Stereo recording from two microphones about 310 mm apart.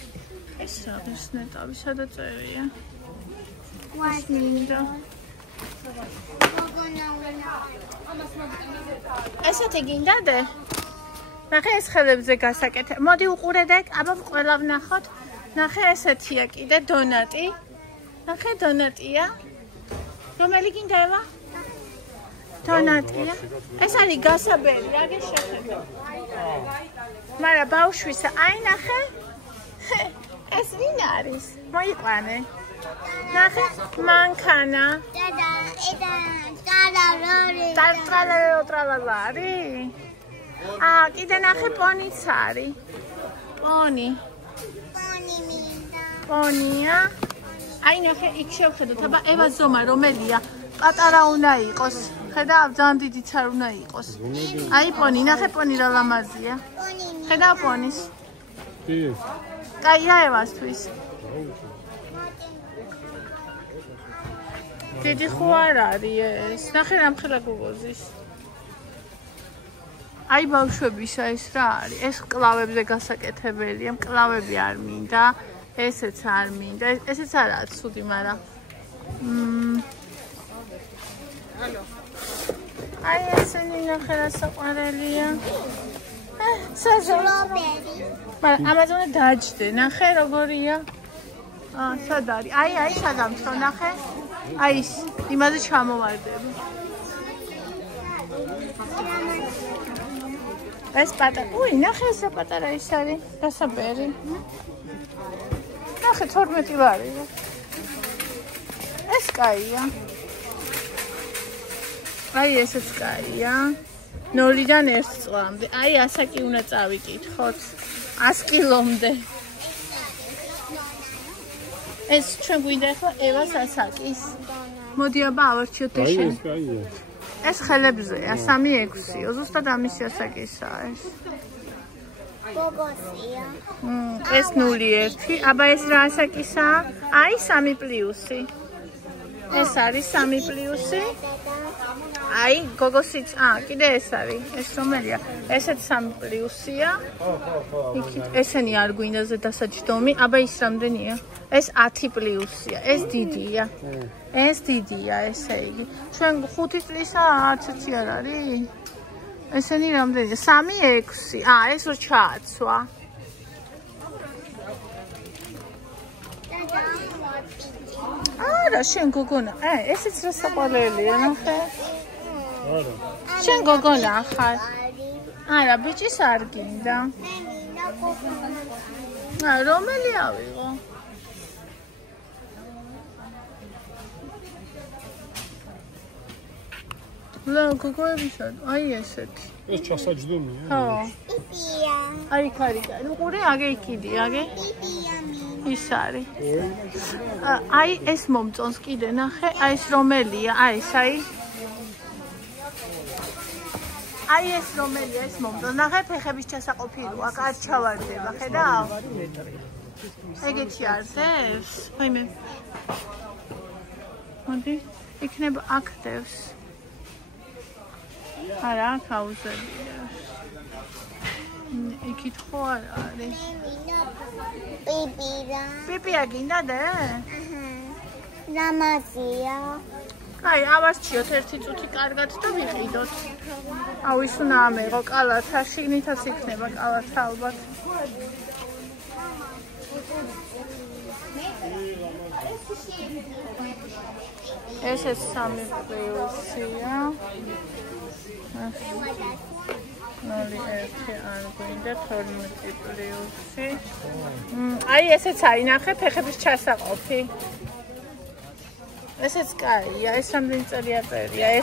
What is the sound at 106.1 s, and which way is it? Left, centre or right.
Speech, centre.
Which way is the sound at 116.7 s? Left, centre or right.
Left.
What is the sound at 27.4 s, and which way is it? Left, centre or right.
A woman's voice, centre.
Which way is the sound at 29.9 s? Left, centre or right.
Centre.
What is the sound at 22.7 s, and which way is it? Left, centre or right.
A woman's voice, centre.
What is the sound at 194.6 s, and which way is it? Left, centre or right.
A child's voice, left.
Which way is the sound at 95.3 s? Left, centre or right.
Centre.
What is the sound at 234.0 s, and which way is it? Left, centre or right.
A woman's voice, centre.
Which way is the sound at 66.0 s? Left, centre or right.
Left.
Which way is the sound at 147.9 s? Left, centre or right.
Centre.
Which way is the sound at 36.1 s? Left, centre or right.
Left.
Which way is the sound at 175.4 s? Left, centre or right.
Centre.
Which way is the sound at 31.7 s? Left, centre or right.
Centre.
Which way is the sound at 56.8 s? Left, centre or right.
Centre.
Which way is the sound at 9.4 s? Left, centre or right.
Centre.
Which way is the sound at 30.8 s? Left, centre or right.
Centre.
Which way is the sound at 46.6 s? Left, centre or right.
Centre.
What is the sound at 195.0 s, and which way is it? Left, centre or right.
Child singing, left.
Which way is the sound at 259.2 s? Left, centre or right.
Centre.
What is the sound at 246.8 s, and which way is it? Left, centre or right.
Speech, centre.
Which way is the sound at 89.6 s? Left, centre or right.
Centre.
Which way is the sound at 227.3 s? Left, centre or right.
Left.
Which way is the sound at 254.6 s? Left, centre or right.
Centre.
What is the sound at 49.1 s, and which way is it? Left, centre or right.
A woman's voice, centre.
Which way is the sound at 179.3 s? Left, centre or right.
Centre.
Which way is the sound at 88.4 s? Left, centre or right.
Left.